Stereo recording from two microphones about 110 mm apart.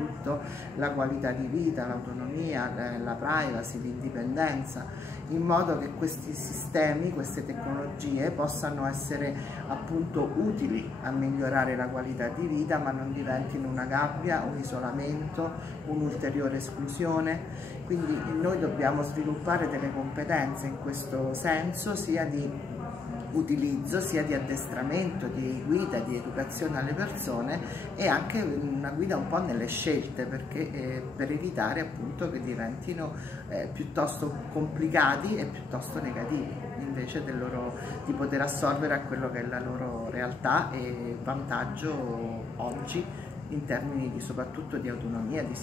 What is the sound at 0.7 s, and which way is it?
A man's voice, 20° right (ahead or behind).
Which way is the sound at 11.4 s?
20° right (ahead or behind).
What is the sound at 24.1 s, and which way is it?
A woman's voice, 20° right (ahead or behind).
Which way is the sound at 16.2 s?
20° right (ahead or behind).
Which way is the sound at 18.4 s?
20° right (ahead or behind).